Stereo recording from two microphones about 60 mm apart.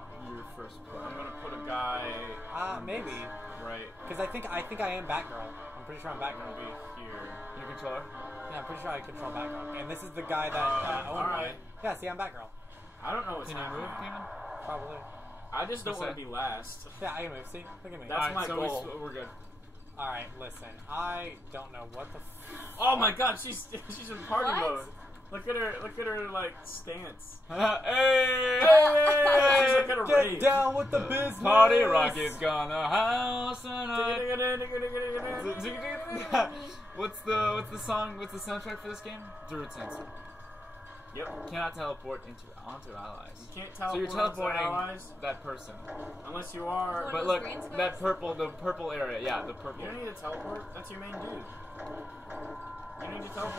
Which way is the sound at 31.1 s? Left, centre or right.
Right.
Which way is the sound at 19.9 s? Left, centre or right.
Right.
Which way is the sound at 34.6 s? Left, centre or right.
Left.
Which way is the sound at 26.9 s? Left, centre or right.
Left.